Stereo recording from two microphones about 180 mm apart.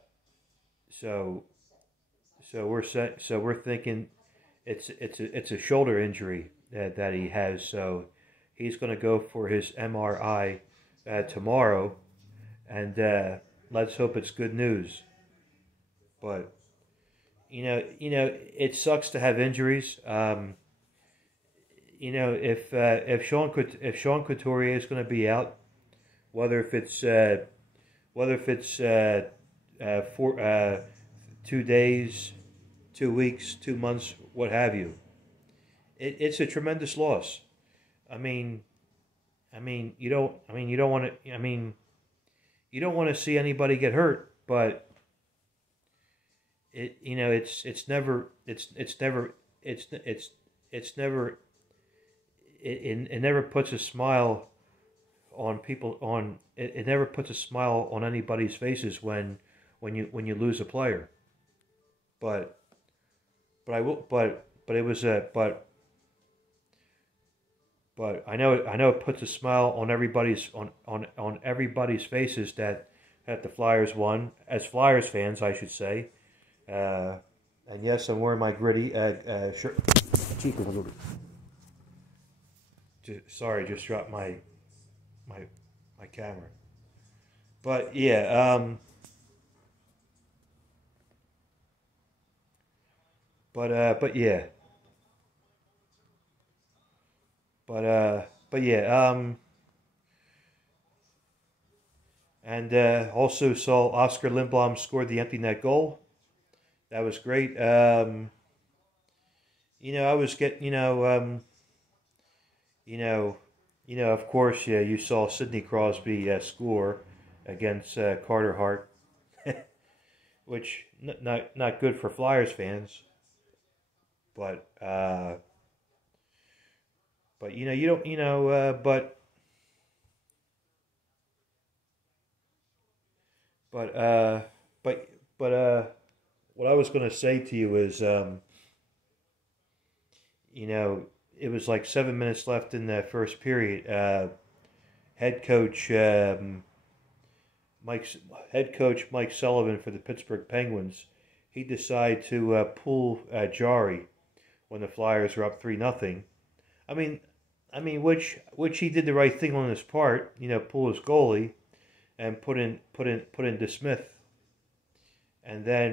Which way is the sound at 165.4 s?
5° right (ahead or behind).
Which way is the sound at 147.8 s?
5° right (ahead or behind).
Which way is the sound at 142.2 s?
5° right (ahead or behind).